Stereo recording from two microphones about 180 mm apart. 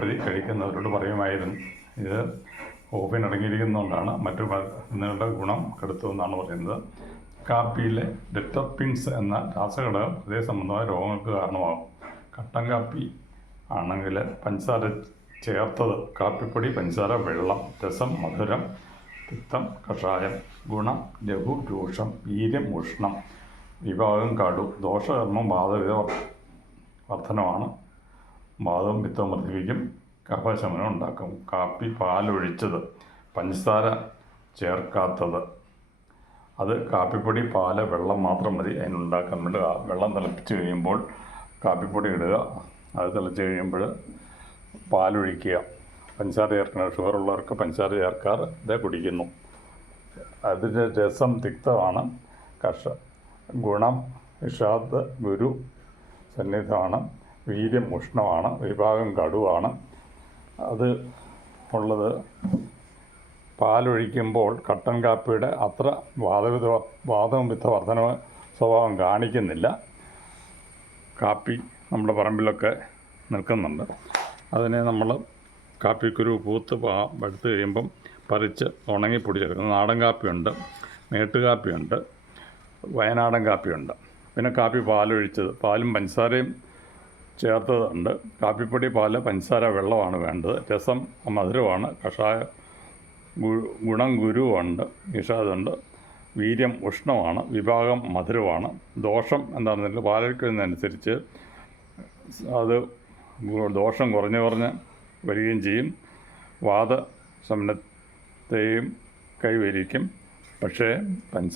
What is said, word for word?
കഴിക്കുന്നവരോട് പറയുമായിരുന്നു. ഇത് കോഫീൻ അടങ്ങിയിരിക്കുന്നതുകൊണ്ടാണ് മറ്റു മരുന്നുകളുടെ ഗുണം കെടുത്തു എന്നാണ് പറയുന്നത്. കാപ്പിയിലെ ടെർപീൻസ് എന്ന രാസഘടകം ഹൃദയ സംബന്ധമായ രോഗങ്ങൾക്ക് കാരണമാകും. കട്ടൻ കാപ്പി ആണെങ്കിൽ പഞ്ചസാര ചേർത്തത് കാപ്പിപ്പൊടി, പഞ്ചസാര, വെള്ളം, രസം, മധുരം, പിത്തം, കഷായം. ഗുണം ലഘു, രൂക്ഷം, വീര്യം, ഉഷ്ണം, വിഭാഗം, കടു. ദോഷകർമ്മം വാതവിധ വർധനമാണ്. വാതവും പിത്തവും വർദ്ധിപ്പിക്കും, കഫശമനം ഉണ്ടാക്കും. കാപ്പി പാലൊഴിച്ചത്, പഞ്ചസാര ചേർക്കാത്തത്. അത് കാപ്പിപ്പൊടി, പാല്, വെള്ളം മാത്രം മതി അതിനുണ്ടാക്കാൻ വേണ്ടി. വെള്ളം തിളപ്പിച്ച് കഴിയുമ്പോൾ കാപ്പിപ്പൊടി ഇടുക, അത് തിളച്ച് കഴിയുമ്പോൾ പാലൊഴിക്കുക. പഞ്ചസാര ചേർക്കണം. ഷുഗറുള്ളവർക്ക് പഞ്ചസാര ചേർക്കാറ് ഇതേ കുടിക്കുന്നു. അതിൻ്റെ രസം തിക്തമാണ്. കഷ ഗുണം വിഷാദ് ഗുരു സന്നിധമാണ്. വീര്യം ഉഷ്ണമാണ്. വിഭാഗം കടുവാണ്. അത് ഉള്ളത് പാലൊഴിക്കുമ്പോൾ കട്ടൻ കാപ്പിയുടെ അത്ര വാദവിധ വാദവും വിധ വർധന സ്വഭാവം കാണിക്കുന്നില്ല. കാപ്പി നമ്മുടെ പറമ്പിലൊക്കെ നിൽക്കുന്നുണ്ട്. അതിനെ നമ്മൾ കാപ്പിക്കുരു പൂത്ത് പാ എടുത്ത് കഴിയുമ്പം പറിച്ച് ഉണങ്ങി പൊടിച്ചെടുക്കുന്നത്. നാടൻ കാപ്പിയുണ്ട്, മേട്ടുകാപ്പിയുണ്ട്, വയനാടൻ കാപ്പിയുണ്ട്. പിന്നെ കാപ്പി പാലൊഴിച്ചത്, പാലും പഞ്ചസാരയും ചേർത്തതുണ്ട്. കാപ്പിപ്പൊടി, പാല്, പഞ്ചസാര, വെള്ളമാണ് വേണ്ടത്. രസം മധുരമാണ്. കഷായം ഗുണം ഗുരുവുണ്ട്, വിഷാദുണ്ട്. വീര്യം ഉഷ്ണമാണ്. വിഭാഗം മധുരമാണ്. ദോഷം എന്താണെന്നില്ല പാലിക്കുന്നതനുസരിച്ച് അത് ദോഷം കുറഞ്ഞു കുറഞ്ഞ് വരികയും ചെയ്യും. വാദ ശമനത്തെയും കൈവരിക്കും. പക്ഷേ പഞ്ച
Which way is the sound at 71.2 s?
10° right (ahead or behind).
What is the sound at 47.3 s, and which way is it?
Speech, 5° right (ahead or behind).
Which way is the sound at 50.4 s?
10° right (ahead or behind).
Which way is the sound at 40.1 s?
35° right (ahead or behind).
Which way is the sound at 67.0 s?
15° right (ahead or behind).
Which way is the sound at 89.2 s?
15° right (ahead or behind).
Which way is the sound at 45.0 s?
40° right (ahead or behind).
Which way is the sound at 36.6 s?
Centre (ahead or behind).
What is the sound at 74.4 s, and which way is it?
Speech, 30° right (ahead or behind).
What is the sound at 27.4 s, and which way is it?
Speech, centre (ahead or behind).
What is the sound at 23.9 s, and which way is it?
Speech, centre (ahead or behind).